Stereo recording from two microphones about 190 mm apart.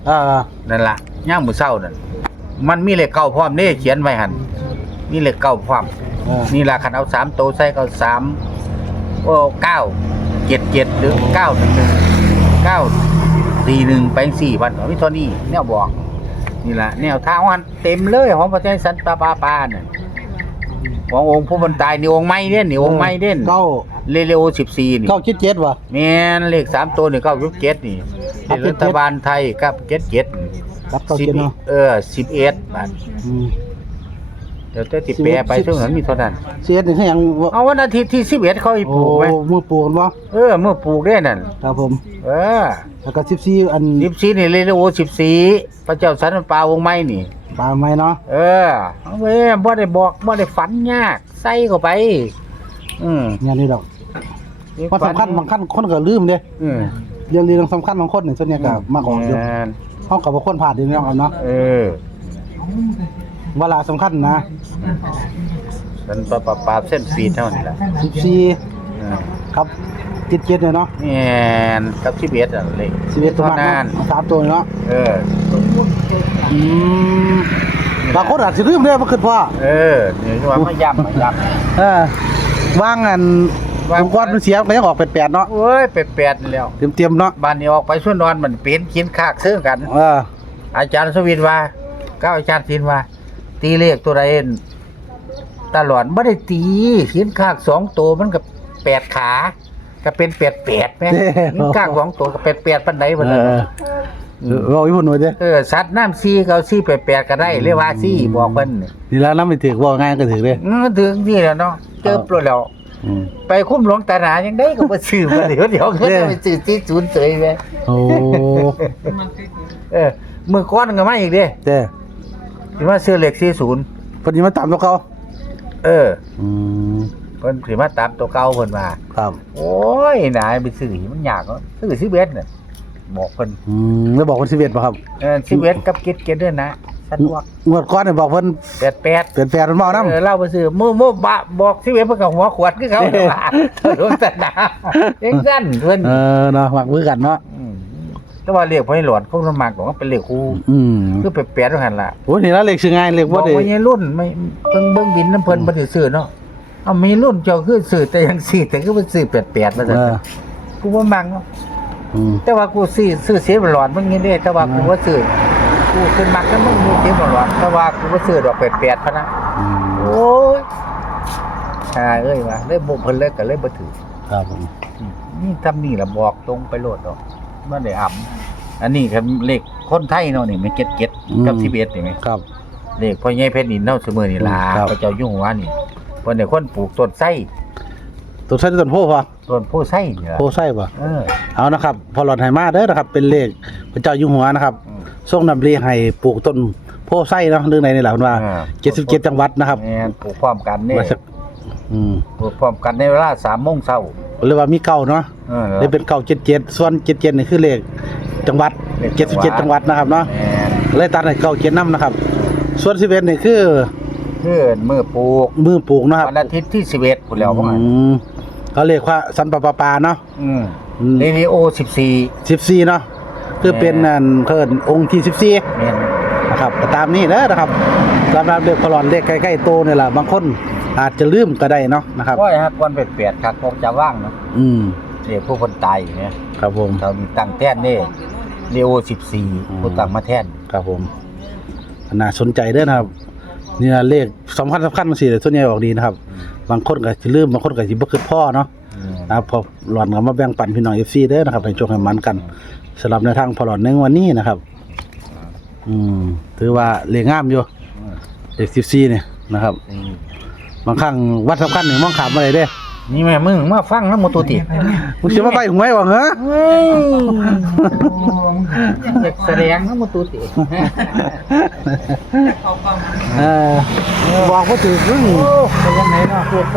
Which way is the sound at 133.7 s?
15° right (ahead or behind).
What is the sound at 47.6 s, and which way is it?
Speech, 30° right (ahead or behind).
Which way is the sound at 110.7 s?
10° left (ahead or behind).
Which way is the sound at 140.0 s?
5° left (ahead or behind).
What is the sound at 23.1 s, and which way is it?
Speech, 10° right (ahead or behind).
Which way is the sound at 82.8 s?
5° right (ahead or behind).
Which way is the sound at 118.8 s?
15° left (ahead or behind).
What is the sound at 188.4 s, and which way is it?
Speech, 5° left (ahead or behind).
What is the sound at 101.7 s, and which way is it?
Speech, 15° left (ahead or behind).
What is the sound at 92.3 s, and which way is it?
Speech, 15° left (ahead or behind).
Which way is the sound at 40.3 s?
10° right (ahead or behind).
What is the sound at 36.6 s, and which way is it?
Speech, 25° right (ahead or behind).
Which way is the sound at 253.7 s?
5° left (ahead or behind).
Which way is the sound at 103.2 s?
Centre (ahead or behind).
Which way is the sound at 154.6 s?
35° right (ahead or behind).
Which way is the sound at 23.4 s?
35° right (ahead or behind).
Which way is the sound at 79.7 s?
Centre (ahead or behind).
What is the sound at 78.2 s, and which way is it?
Speech, 15° right (ahead or behind).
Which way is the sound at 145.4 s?
25° left (ahead or behind).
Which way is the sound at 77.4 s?
60° right (ahead or behind).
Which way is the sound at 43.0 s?
35° right (ahead or behind).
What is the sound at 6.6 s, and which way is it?
Speech, 5° right (ahead or behind).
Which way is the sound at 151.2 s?
10° left (ahead or behind).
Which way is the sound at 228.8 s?
5° left (ahead or behind).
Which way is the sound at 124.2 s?
15° right (ahead or behind).